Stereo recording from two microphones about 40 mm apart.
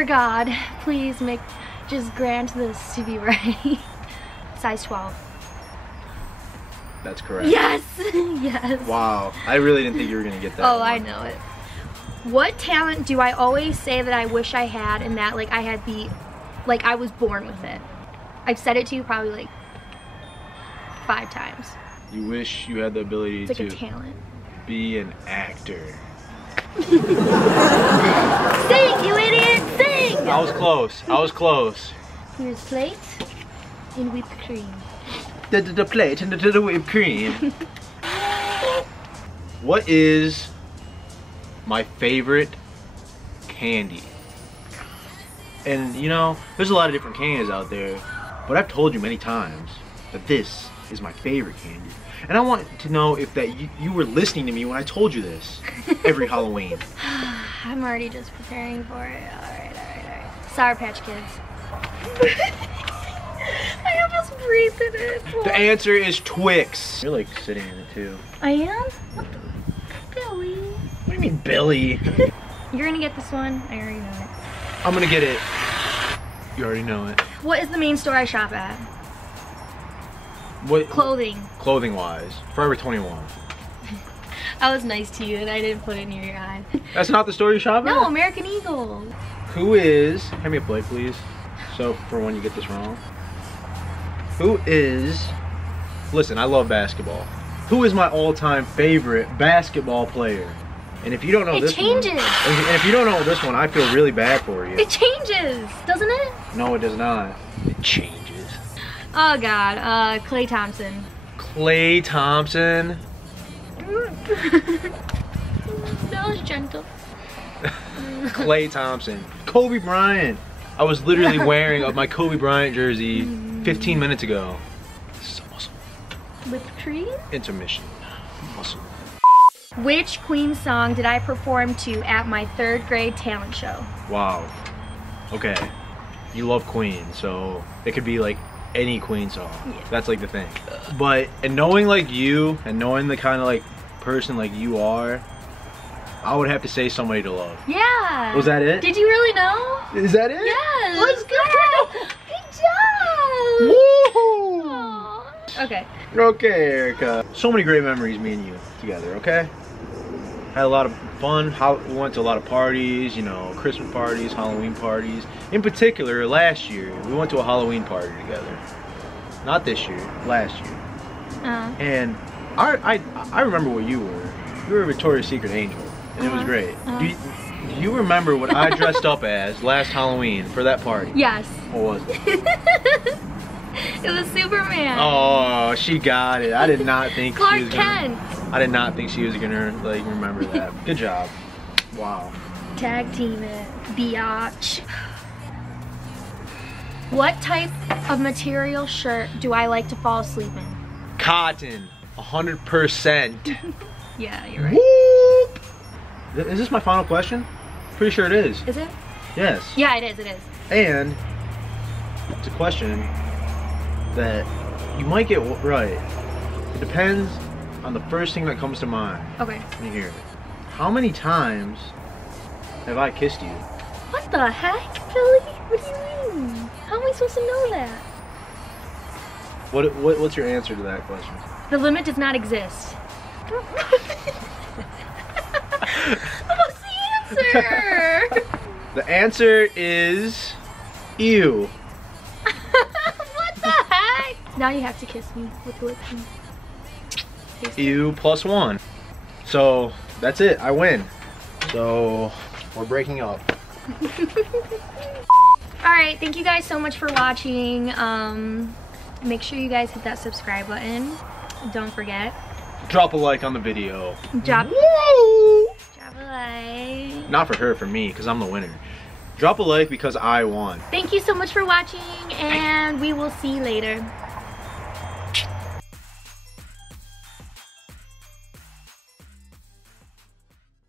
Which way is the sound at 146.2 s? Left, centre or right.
Centre.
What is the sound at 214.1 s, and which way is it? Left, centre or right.
Speech, centre.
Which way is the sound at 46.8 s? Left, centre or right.
Centre.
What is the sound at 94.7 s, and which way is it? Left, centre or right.
Speech, centre.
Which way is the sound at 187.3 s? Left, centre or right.
Centre.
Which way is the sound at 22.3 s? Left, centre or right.
Centre.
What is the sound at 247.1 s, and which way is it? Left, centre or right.
Music, centre.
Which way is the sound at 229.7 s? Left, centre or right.
Centre.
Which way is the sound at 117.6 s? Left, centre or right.
Centre.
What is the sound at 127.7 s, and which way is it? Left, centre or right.
Speech, centre.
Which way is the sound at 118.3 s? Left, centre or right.
Centre.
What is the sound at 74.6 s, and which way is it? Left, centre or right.
Vehicle, centre.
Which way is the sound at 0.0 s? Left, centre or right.
Centre.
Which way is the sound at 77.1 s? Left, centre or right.
Centre.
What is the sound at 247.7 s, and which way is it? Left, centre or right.
Speech, centre.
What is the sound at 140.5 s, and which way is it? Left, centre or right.
Speech, centre.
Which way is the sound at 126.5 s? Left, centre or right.
Centre.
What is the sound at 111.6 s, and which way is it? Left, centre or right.
Speech, centre.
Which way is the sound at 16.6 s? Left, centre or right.
Centre.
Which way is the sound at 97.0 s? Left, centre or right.
Centre.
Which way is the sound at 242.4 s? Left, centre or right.
Centre.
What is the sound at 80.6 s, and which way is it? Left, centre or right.
Speech, centre.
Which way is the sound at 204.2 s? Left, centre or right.
Centre.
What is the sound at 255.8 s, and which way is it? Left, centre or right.
A woman's voice, centre.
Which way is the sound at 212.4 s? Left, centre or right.
Centre.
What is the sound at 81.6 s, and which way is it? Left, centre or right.
Speech, centre.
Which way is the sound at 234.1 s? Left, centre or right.
Centre.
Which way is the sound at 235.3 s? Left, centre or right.
Centre.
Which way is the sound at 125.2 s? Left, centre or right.
Centre.